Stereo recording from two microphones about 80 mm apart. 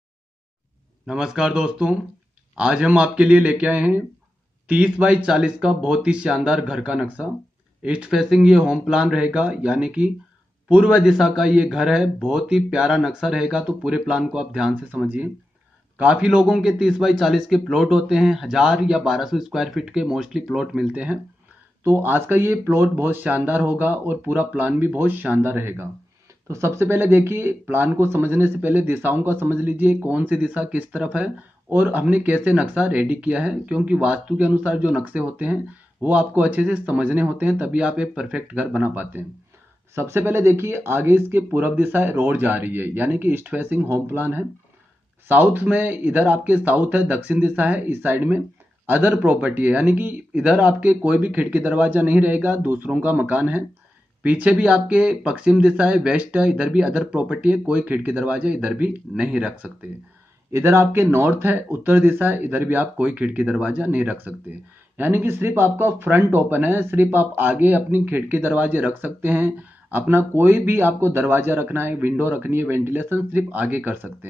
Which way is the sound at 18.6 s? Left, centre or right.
Centre.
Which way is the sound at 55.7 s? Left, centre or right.
Centre.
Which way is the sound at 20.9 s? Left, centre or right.
Centre.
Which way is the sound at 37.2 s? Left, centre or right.
Centre.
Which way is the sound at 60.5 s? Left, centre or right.
Right.